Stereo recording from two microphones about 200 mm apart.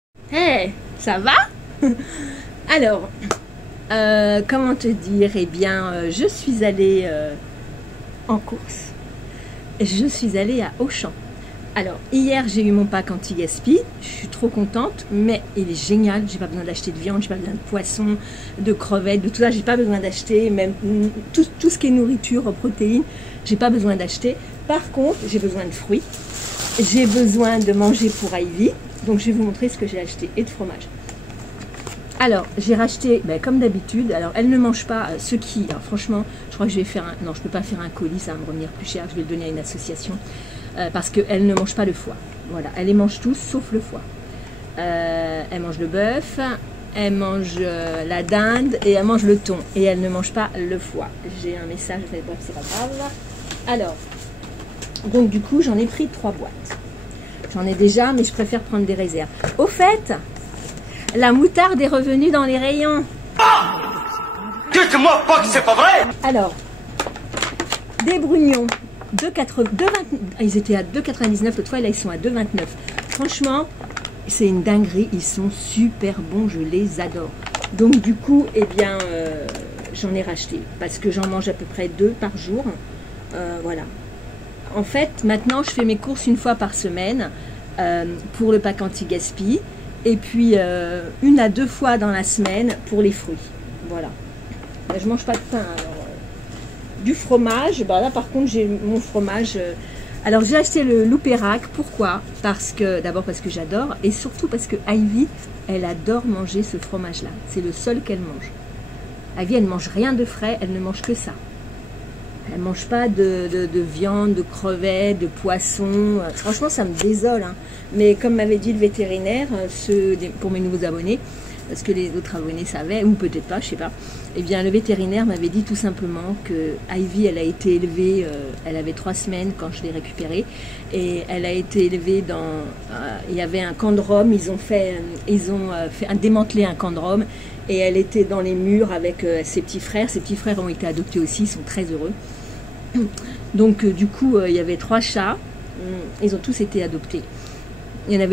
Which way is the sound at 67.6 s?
10° right (ahead or behind).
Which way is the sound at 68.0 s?
10° left (ahead or behind).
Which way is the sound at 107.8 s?
5° left (ahead or behind).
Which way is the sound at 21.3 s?
Centre (ahead or behind).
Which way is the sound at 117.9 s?
Centre (ahead or behind).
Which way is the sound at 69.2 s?
10° left (ahead or behind).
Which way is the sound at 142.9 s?
Centre (ahead or behind).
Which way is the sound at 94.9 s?
20° right (ahead or behind).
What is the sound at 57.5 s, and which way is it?
Speech, 15° left (ahead or behind).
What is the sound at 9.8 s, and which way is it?
Speech, 5° left (ahead or behind).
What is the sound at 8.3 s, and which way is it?
Speech, 5° left (ahead or behind).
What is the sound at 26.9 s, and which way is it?
Speech, 10° left (ahead or behind).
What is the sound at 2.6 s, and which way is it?
A woman's voice, centre (ahead or behind).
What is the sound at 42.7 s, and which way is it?
Speech, 5° left (ahead or behind).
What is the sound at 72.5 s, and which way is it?
Speech, 15° right (ahead or behind).